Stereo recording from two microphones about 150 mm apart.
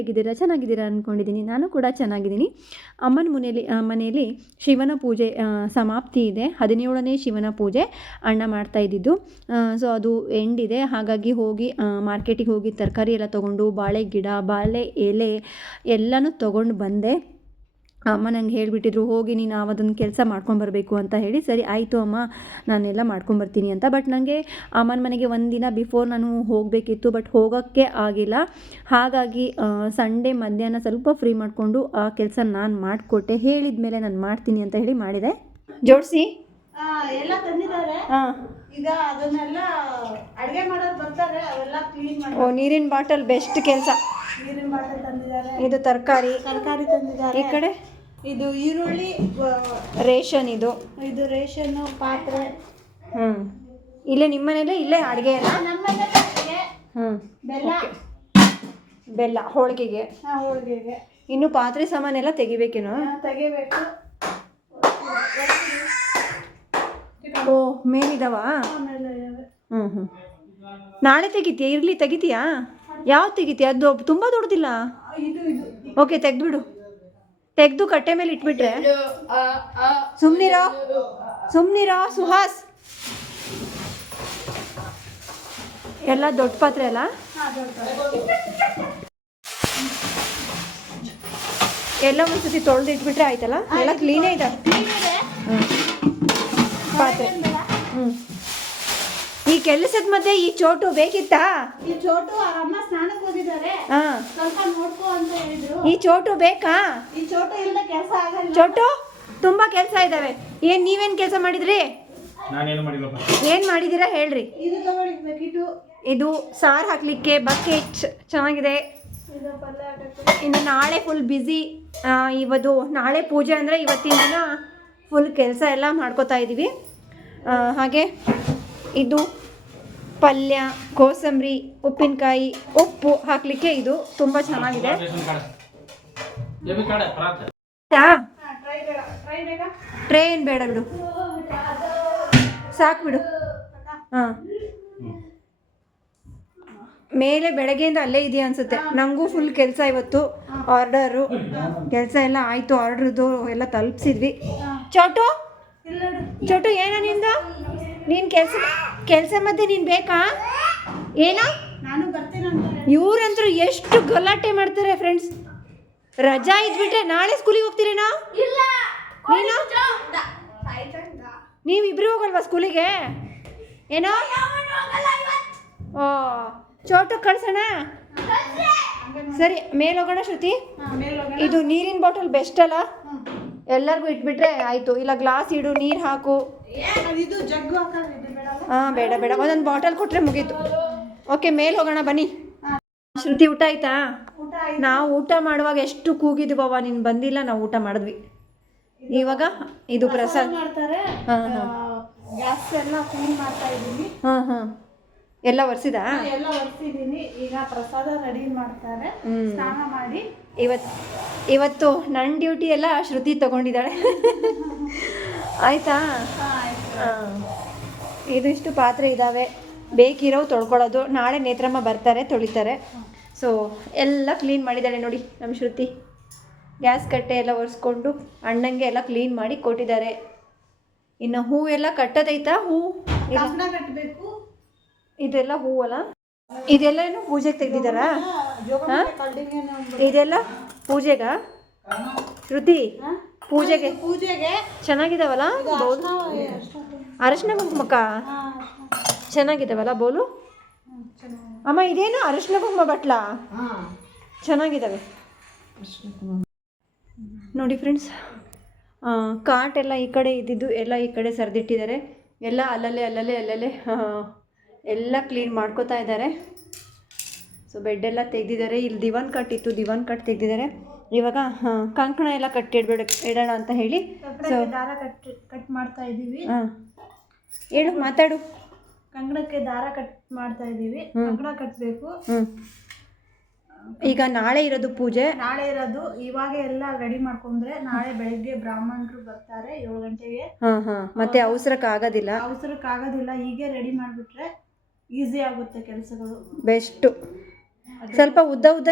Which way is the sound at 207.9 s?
30° right (ahead or behind).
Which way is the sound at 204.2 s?
10° left (ahead or behind).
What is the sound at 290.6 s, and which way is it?
A woman's voice, 20° left (ahead or behind).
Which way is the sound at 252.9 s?
5° right (ahead or behind).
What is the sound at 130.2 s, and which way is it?
A woman's voice, centre (ahead or behind).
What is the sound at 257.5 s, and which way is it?
A woman's voice, centre (ahead or behind).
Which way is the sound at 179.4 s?
5° left (ahead or behind).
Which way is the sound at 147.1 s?
Centre (ahead or behind).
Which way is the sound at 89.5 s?
Centre (ahead or behind).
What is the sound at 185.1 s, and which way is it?
A woman's voice, 10° right (ahead or behind).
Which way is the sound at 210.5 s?
5° right (ahead or behind).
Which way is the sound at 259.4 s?
20° left (ahead or behind).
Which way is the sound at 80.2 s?
15° left (ahead or behind).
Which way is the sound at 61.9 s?
10° right (ahead or behind).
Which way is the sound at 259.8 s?
10° left (ahead or behind).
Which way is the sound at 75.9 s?
5° right (ahead or behind).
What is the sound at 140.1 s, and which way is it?
A woman's voice, 5° left (ahead or behind).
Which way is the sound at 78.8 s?
55° left (ahead or behind).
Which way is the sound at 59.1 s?
5° right (ahead or behind).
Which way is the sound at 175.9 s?
Centre (ahead or behind).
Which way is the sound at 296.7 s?
20° left (ahead or behind).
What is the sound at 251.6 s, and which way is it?
A woman's voice, 10° right (ahead or behind).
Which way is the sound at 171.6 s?
10° left (ahead or behind).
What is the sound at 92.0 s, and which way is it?
Sizzle, 5° right (ahead or behind).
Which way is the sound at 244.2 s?
10° left (ahead or behind).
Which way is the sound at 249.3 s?
Centre (ahead or behind).